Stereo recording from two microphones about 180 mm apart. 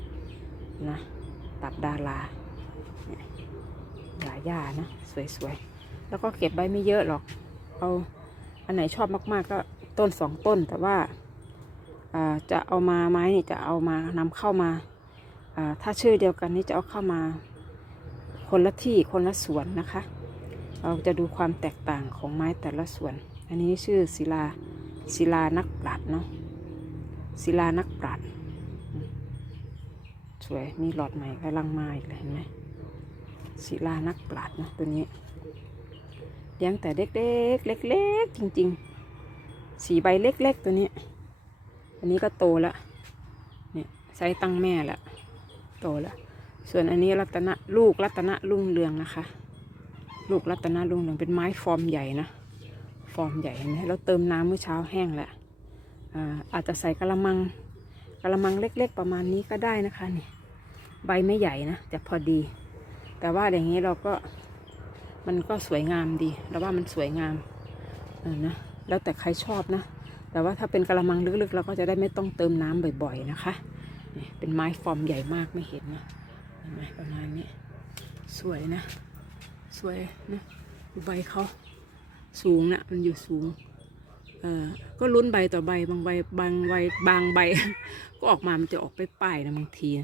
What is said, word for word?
นะตับดาราหย่าย่านะสวยๆแล้วก็เก็บใบไม่เยอะหรอกเอาอันไหนชอบมากๆก็ต้นสองต้นแต่ว่าจะเอามาไม้นี่จะเอามานำเข้ามาถ้าชื่อเดียวกันนี่จะเอาเข้ามาคนละที่คนละสวนนะคะเราจะดูความแตกต่างของไม้แต่ละส่วนอันนี้ชื่อศิลาศิลานักปราชญ์เนาะศิลานักปราชญ์สวยมีหลอดใหม่กำลังมาอีกเลยเห็นไหมศิลานักปราชญ์นะตัวนี้เลี้ยงแต่เล็กๆเล็กๆจริงๆสีใบเล็กๆตัวนี้อันนี้ก็โตแล้วเนี่ยไซส์ตั้งแม่แล้วโตแล้วส่วนอันนี้รัตนะลูกรัตนะรุ่งเรืองนะคะลูกรัตนะรุ่งเรืองเป็นไม้ฟอร์มใหญ่นะฟอร์มใหญ่เห็นไหมเราเติมน้ำเมื่อเช้าแห้งแล้วอ่าอาจจะใส่กระมังกระมังเล็กๆประมาณนี้ก็ได้นะคะนี่ใบไม่ใหญ่นะแต่พอดีแต่ว่าอย่างนี้เราก็มันก็สวยงามดีเราว่ามันสวยงามเออนะแล้วแต่ใครชอบนะแต่ว่าถ้าเป็นกระมังลึกๆเราก็จะได้ไม่ต้องเติมน้ำบ่อยๆนะคะนี่เป็นไม้ฟอร์มใหญ่มากไม่เห็นนะเห็นไหมประมาณนี้สวยนะสวยนะใบเขาสูงนะมันอยู่สูงเอ่อก็ลุ้นใบต่อใบบางใบบางใบบางใบก็ออกมามันจะออกไปป้ายนะบางที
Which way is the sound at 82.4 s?
50° right (ahead or behind).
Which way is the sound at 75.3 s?
30° right (ahead or behind).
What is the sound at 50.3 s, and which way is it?
Speech, centre (ahead or behind).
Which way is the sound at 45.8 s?
Centre (ahead or behind).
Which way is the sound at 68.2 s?
10° left (ahead or behind).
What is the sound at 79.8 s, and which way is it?
Speech, 65° right (ahead or behind).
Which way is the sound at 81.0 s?
70° right (ahead or behind).